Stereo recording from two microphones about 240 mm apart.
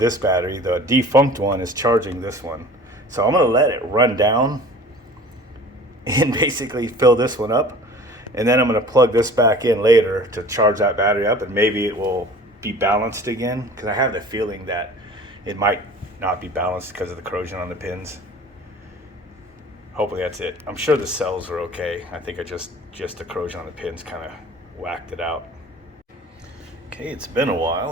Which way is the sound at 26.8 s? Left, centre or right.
Centre.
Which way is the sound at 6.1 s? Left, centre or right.
Centre.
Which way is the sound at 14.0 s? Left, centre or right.
Centre.